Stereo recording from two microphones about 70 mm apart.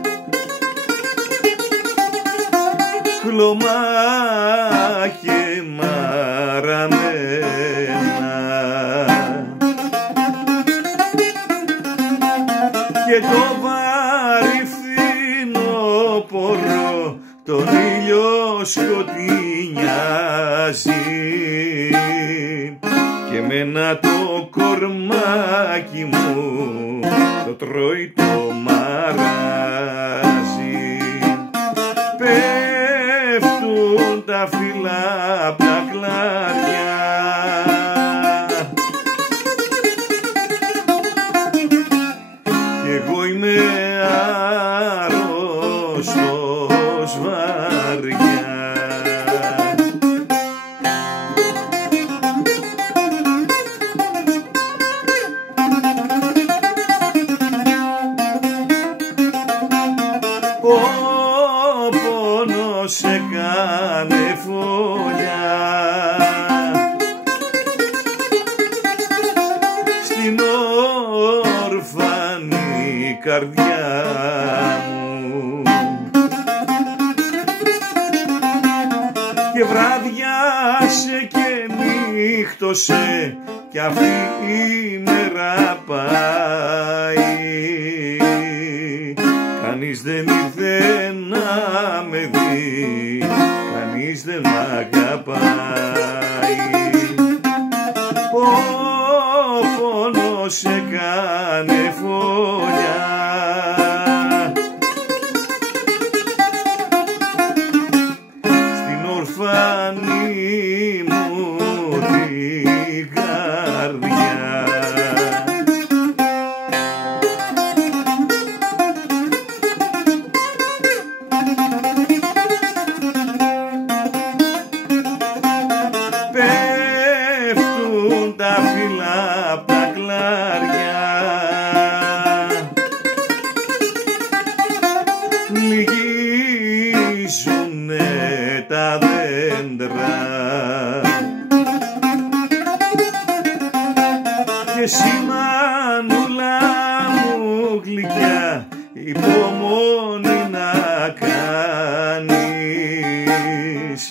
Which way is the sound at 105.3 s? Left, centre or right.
Right.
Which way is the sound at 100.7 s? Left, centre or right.
Left.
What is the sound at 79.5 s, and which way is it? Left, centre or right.
Music, left.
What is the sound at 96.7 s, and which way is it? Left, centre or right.
Music, right.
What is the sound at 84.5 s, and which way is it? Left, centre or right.
Music, left.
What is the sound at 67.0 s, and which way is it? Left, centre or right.
Music, right.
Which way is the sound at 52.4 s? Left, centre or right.
Right.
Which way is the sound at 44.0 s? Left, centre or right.
Left.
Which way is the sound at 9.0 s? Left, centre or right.
Right.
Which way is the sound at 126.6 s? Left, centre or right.
Left.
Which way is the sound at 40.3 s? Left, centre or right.
Right.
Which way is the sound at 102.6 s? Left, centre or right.
Left.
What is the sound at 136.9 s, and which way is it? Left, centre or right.
Music, right.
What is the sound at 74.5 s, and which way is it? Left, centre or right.
Music, left.